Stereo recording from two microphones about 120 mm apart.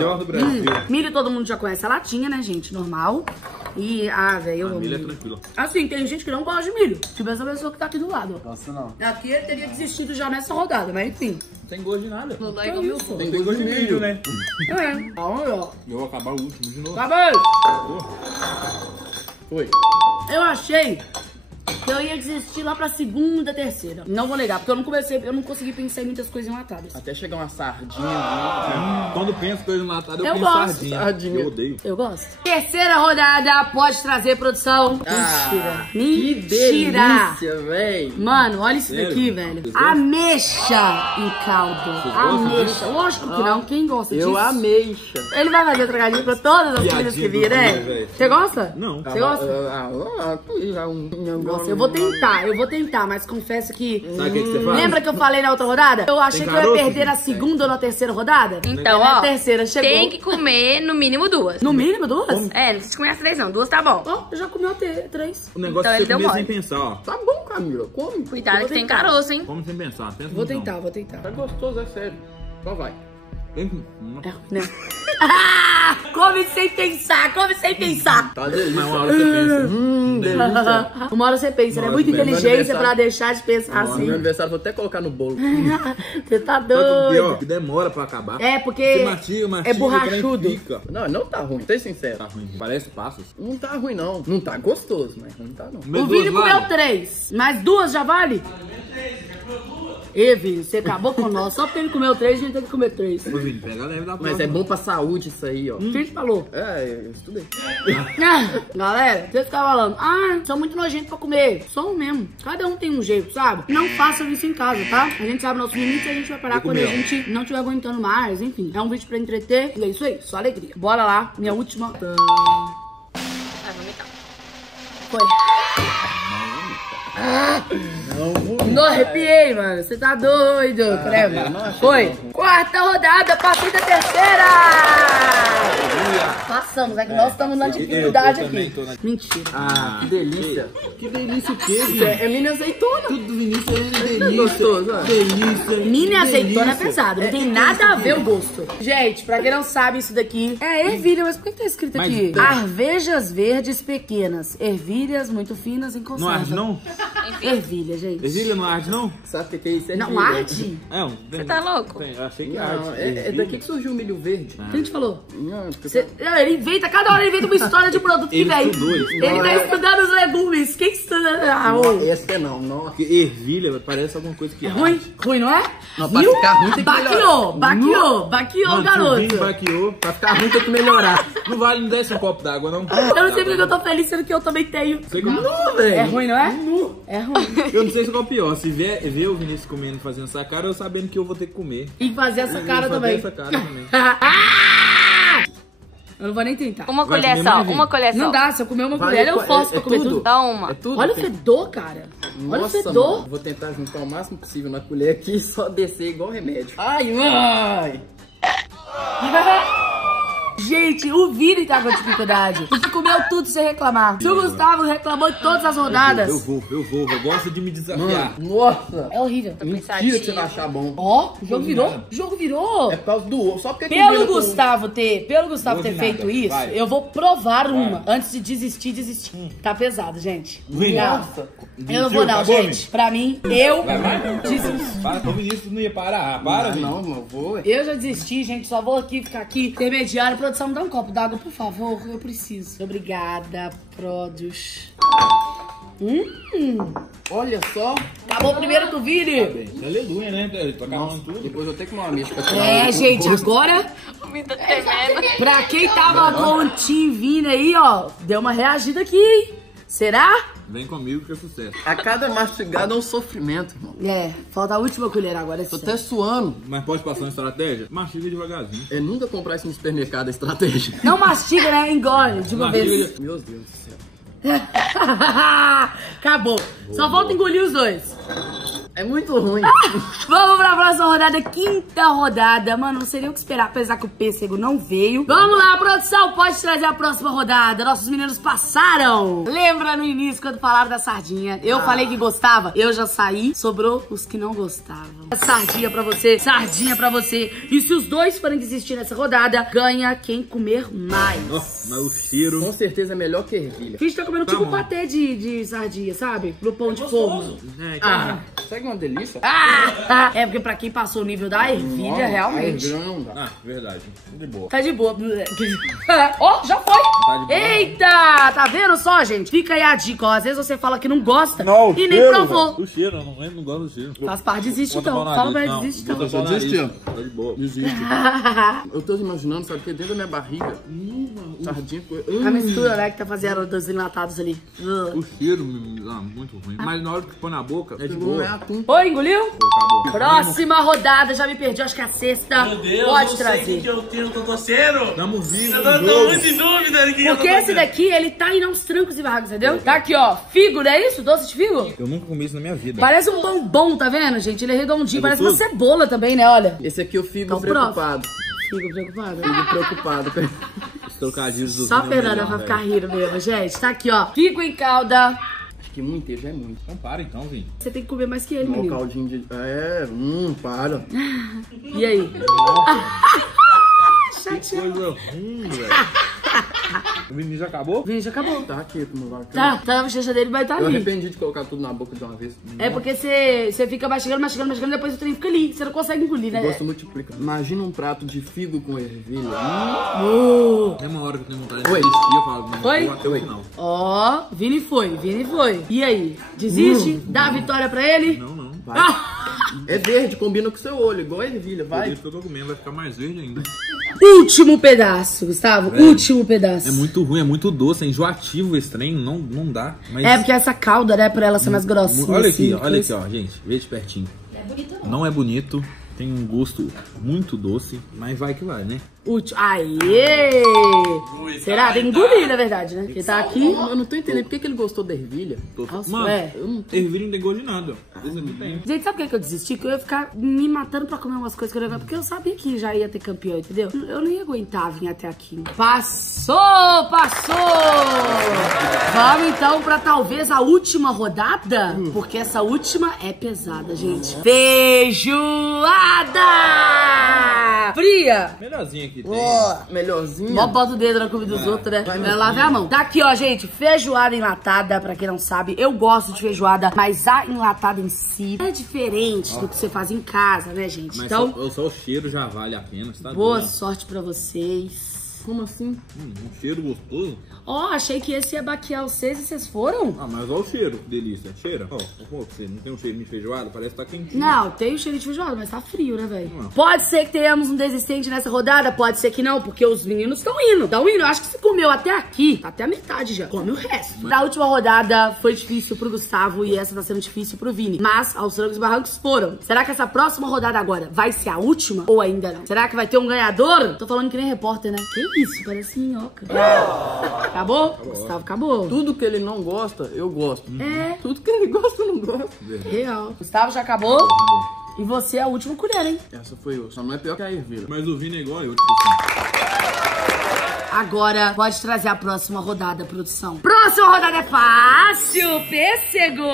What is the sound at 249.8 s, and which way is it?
Speech, 25° right (ahead or behind).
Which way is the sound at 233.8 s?
25° right (ahead or behind).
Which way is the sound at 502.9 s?
Centre (ahead or behind).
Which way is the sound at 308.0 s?
15° left (ahead or behind).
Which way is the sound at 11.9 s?
35° right (ahead or behind).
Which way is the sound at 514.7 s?
10° right (ahead or behind).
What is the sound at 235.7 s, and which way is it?
Speech, 25° right (ahead or behind).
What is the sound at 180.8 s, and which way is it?
A woman's voice, 15° right (ahead or behind).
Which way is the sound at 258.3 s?
20° right (ahead or behind).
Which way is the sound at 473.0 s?
30° right (ahead or behind).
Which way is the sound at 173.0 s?
30° right (ahead or behind).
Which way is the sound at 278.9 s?
20° left (ahead or behind).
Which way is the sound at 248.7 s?
5° right (ahead or behind).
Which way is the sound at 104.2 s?
20° left (ahead or behind).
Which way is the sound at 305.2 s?
Centre (ahead or behind).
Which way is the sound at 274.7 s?
Centre (ahead or behind).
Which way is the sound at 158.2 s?
30° right (ahead or behind).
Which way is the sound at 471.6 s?
35° right (ahead or behind).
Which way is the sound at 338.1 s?
25° left (ahead or behind).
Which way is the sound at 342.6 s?
50° right (ahead or behind).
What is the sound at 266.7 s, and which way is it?
Speech, 80° right.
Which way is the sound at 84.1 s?
20° left (ahead or behind).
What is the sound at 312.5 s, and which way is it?
Speech, 15° left (ahead or behind).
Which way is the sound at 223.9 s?
Centre (ahead or behind).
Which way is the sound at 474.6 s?
5° right (ahead or behind).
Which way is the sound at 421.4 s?
10° right (ahead or behind).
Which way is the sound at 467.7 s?
5° right (ahead or behind).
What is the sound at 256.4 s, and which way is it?
A man's voice, 20° right (ahead or behind).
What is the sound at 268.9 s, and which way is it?
Speech, 40° left (ahead or behind).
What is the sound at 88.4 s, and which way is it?
Speech, centre (ahead or behind).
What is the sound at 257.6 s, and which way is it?
Speech, 20° right (ahead or behind).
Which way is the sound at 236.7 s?
20° left (ahead or behind).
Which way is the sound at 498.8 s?
25° left (ahead or behind).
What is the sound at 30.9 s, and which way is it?
Speech, 10° left (ahead or behind).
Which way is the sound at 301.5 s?
35° right (ahead or behind).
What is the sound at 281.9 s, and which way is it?
A woman's voice, 10° right (ahead or behind).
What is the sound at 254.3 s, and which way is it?
Speech, 5° right (ahead or behind).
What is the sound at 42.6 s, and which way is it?
A woman's voice, 10° right (ahead or behind).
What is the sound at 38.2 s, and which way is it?
Speech, centre (ahead or behind).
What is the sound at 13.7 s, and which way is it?
Speech, 20° left (ahead or behind).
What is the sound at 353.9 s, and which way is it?
Speech, centre (ahead or behind).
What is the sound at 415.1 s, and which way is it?
Speech, 10° right (ahead or behind).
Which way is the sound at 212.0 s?
25° right (ahead or behind).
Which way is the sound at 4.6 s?
30° right (ahead or behind).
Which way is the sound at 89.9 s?
5° right (ahead or behind).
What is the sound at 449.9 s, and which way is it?
A man's voice, 20° left (ahead or behind).